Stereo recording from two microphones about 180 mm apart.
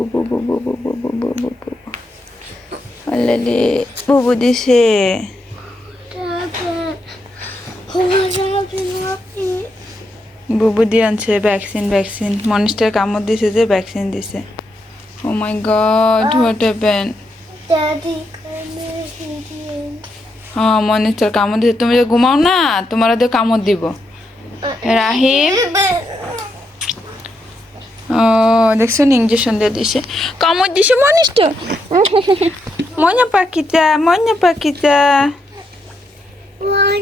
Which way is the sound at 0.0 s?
10° left (ahead or behind).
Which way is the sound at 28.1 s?
5° right (ahead or behind).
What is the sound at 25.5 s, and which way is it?
Speech, 15° right (ahead or behind).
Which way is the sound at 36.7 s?
70° right (ahead or behind).